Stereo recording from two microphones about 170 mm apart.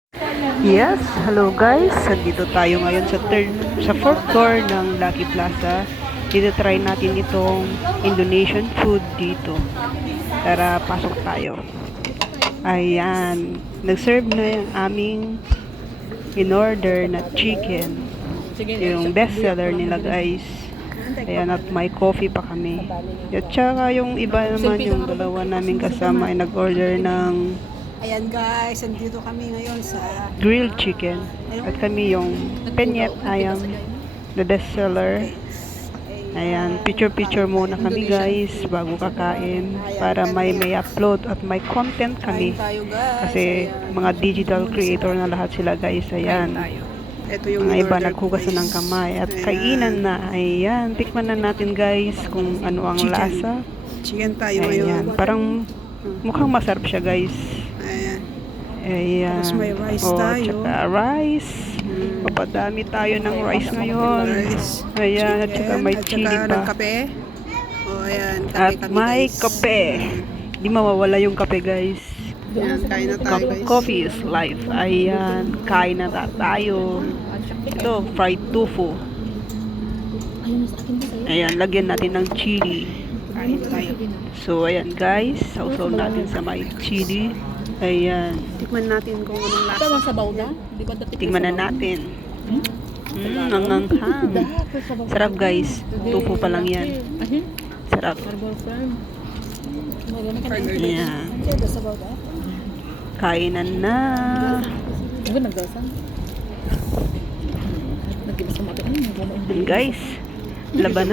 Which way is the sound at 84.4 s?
Centre (ahead or behind).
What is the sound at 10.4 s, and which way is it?
Speech, centre (ahead or behind).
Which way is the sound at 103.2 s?
Centre (ahead or behind).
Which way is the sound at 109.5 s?
Centre (ahead or behind).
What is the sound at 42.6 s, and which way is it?
Music, 20° right (ahead or behind).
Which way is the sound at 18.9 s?
Centre (ahead or behind).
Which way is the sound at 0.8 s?
Centre (ahead or behind).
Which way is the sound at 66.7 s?
10° right (ahead or behind).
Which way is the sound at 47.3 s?
10° left (ahead or behind).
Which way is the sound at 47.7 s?
Centre (ahead or behind).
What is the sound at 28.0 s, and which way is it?
Music, 20° right (ahead or behind).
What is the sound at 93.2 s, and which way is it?
Speech, centre (ahead or behind).